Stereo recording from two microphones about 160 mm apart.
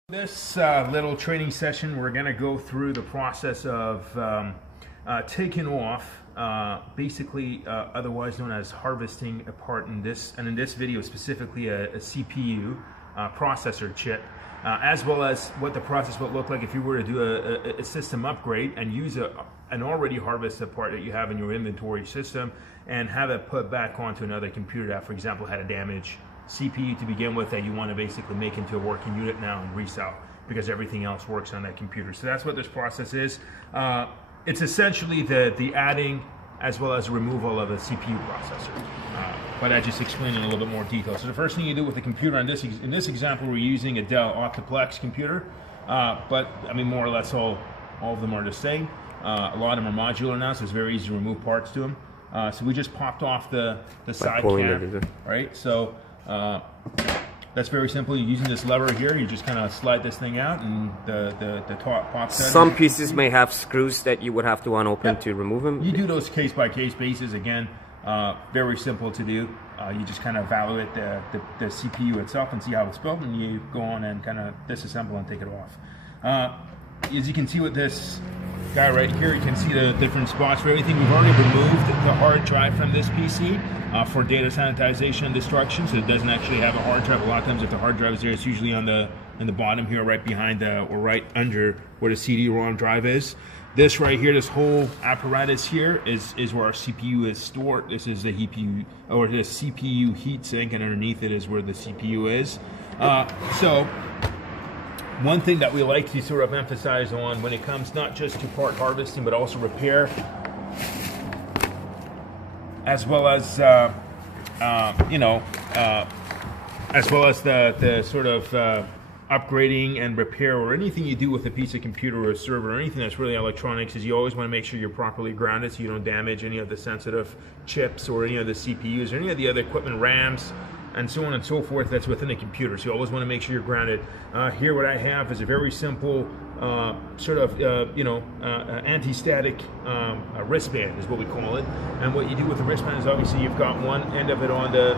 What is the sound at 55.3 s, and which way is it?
Speech, 30° right (ahead or behind).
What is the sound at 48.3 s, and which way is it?
Speech, 30° right (ahead or behind).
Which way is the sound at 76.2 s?
25° right (ahead or behind).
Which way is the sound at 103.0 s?
40° right (ahead or behind).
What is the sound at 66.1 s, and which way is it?
Speech, 30° right (ahead or behind).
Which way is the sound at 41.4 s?
35° right (ahead or behind).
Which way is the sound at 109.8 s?
45° right (ahead or behind).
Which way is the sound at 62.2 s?
15° left (ahead or behind).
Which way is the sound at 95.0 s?
45° right (ahead or behind).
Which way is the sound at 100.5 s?
40° right (ahead or behind).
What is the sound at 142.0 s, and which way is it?
Speech, 35° right (ahead or behind).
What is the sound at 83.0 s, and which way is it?
Speech, 45° right (ahead or behind).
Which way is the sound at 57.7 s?
35° right (ahead or behind).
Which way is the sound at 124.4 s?
40° right (ahead or behind).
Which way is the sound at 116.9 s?
60° right (ahead or behind).